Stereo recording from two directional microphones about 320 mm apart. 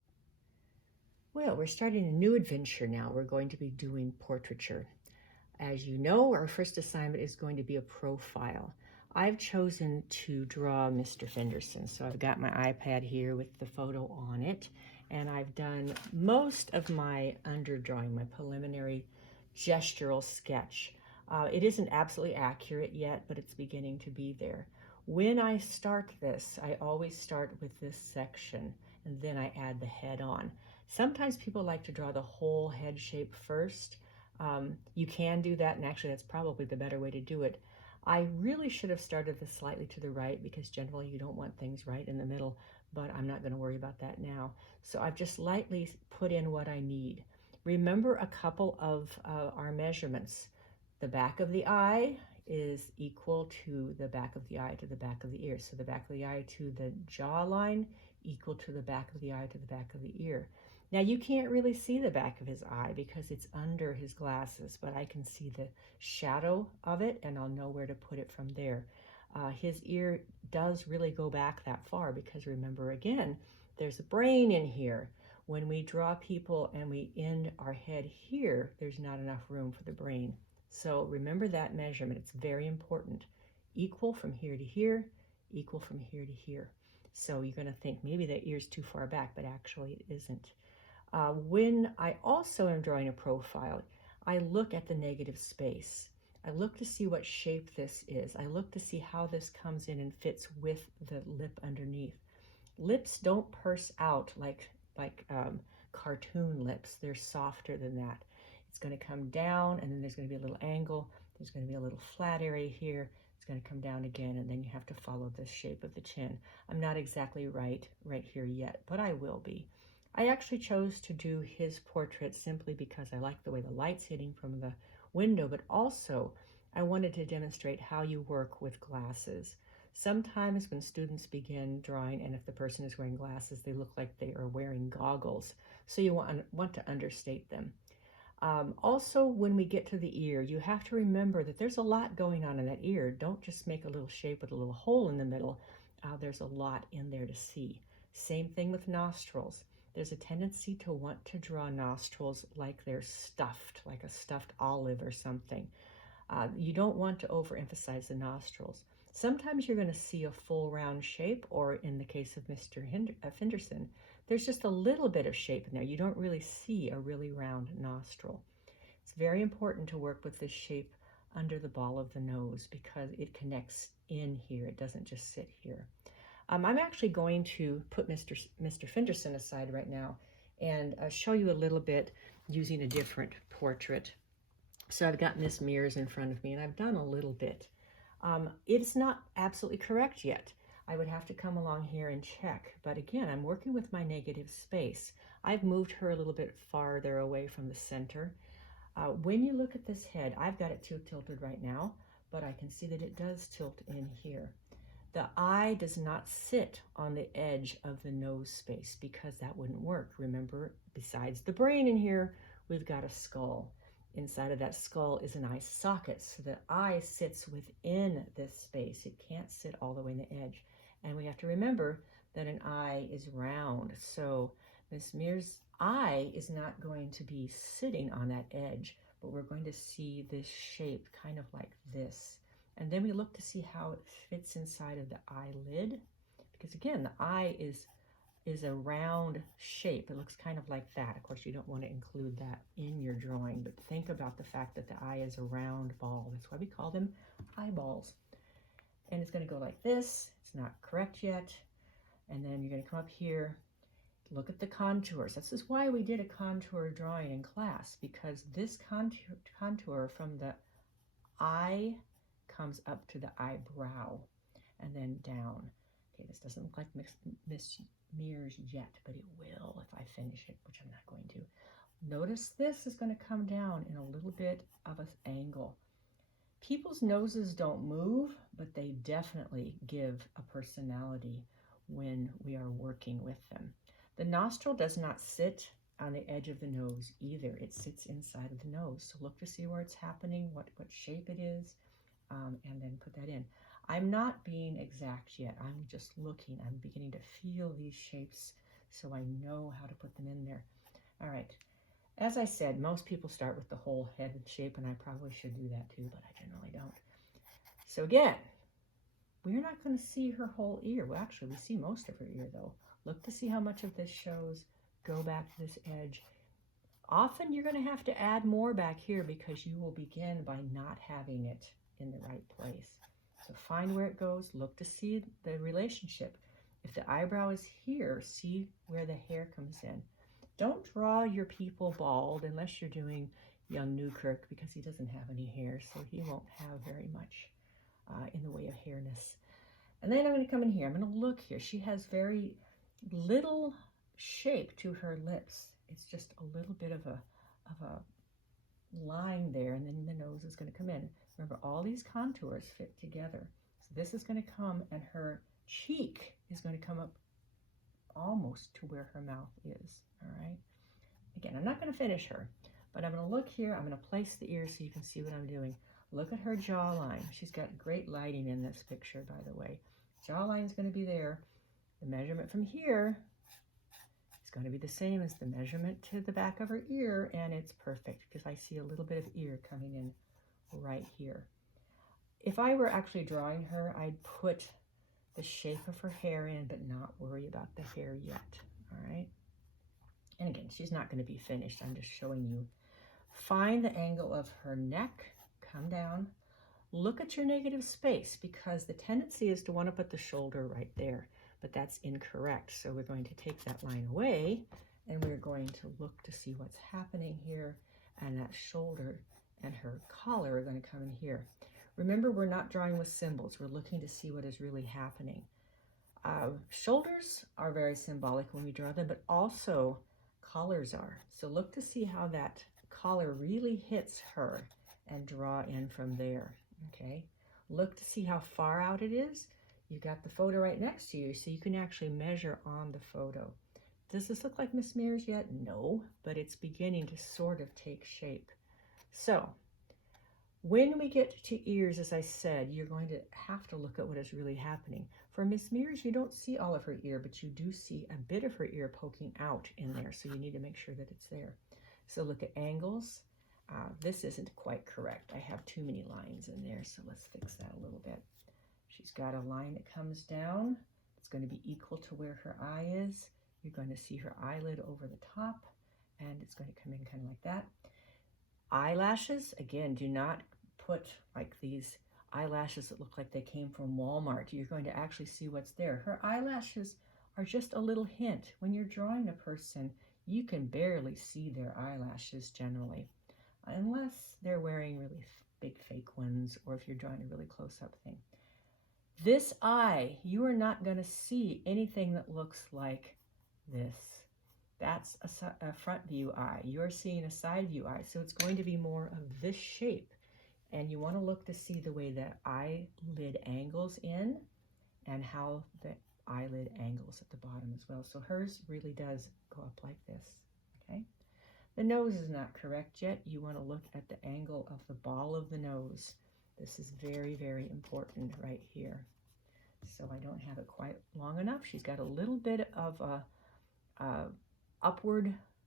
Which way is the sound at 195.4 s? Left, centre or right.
Right.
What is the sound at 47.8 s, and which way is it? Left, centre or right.
Speech, right.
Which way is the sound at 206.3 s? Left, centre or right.
Right.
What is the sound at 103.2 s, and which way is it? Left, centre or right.
Speech, centre.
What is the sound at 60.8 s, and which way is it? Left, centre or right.
Speech, right.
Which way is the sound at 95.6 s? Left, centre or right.
Right.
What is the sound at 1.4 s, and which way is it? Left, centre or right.
Speech, right.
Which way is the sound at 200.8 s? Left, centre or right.
Right.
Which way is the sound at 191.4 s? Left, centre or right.
Right.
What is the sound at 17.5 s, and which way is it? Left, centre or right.
Speech, right.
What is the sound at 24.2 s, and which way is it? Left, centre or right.
Speech, right.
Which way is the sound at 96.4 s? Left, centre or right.
Right.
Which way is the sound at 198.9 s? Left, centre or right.
Right.